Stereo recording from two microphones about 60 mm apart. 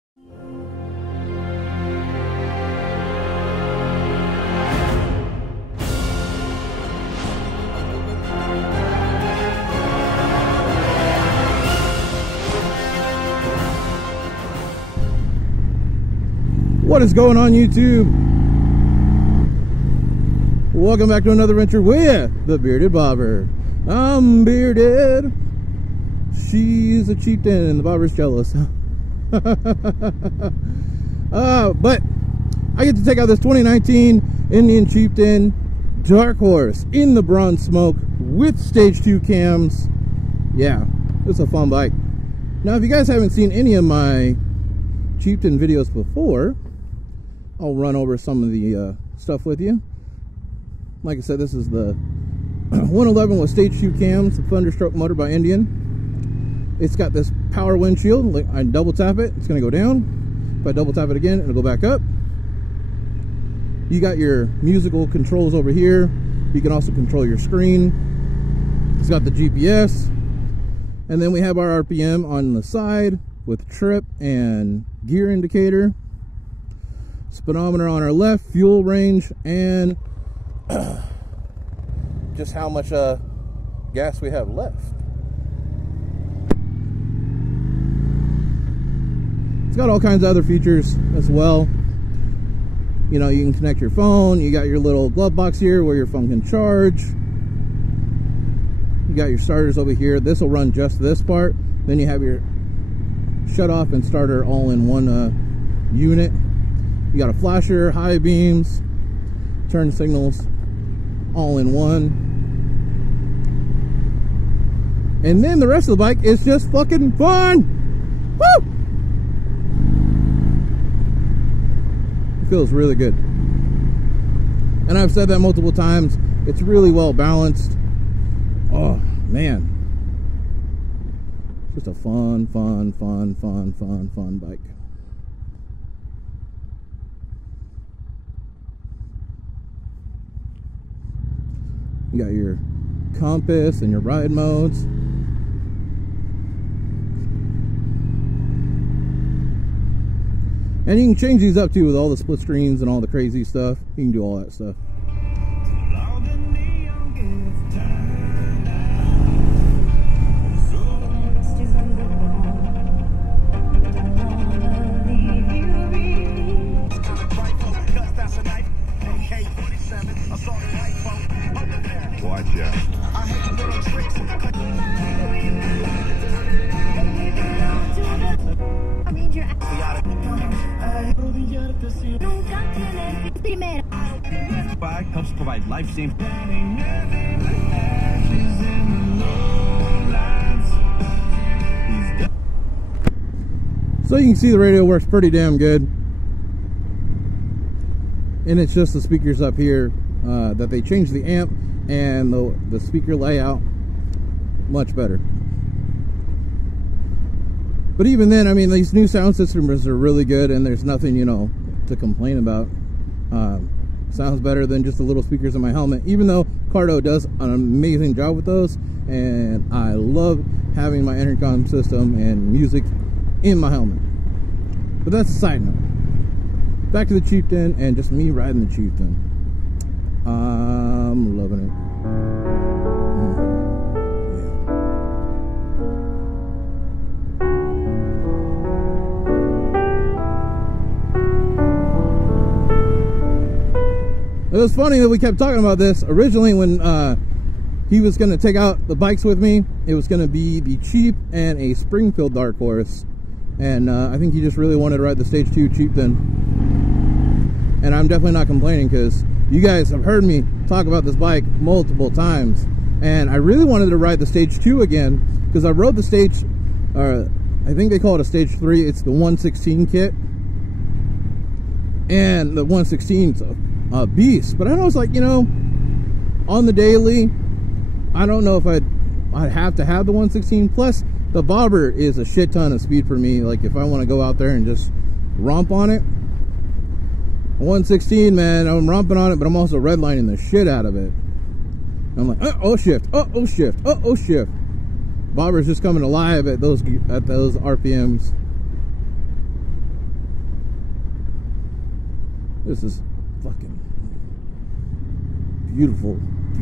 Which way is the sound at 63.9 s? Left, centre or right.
Right.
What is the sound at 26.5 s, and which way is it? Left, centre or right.
Speech, right.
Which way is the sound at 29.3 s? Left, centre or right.
Right.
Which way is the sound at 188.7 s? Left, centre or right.
Right.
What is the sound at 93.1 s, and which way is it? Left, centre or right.
Speech, right.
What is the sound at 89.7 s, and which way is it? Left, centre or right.
Speech, right.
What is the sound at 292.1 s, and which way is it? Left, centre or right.
Speech, right.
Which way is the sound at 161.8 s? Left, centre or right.
Right.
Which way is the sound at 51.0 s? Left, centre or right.
Right.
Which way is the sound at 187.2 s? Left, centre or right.
Right.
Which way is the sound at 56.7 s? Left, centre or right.
Right.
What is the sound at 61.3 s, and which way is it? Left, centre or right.
Speech, right.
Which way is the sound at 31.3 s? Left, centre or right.
Right.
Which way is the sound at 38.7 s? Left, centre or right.
Right.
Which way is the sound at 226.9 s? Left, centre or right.
Right.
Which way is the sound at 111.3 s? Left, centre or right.
Right.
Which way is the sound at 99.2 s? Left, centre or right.
Right.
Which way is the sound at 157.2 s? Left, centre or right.
Right.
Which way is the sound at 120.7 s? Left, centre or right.
Right.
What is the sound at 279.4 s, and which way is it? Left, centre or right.
Speech, right.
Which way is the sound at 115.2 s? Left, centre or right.
Right.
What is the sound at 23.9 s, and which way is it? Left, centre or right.
Speech, right.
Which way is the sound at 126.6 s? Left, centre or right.
Right.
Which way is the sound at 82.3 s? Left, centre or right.
Right.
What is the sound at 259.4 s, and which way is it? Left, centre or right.
Speech, right.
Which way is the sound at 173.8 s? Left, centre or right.
Right.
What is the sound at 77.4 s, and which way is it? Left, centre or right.
Speech, right.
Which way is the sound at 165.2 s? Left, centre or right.
Right.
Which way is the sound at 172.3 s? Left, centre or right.
Right.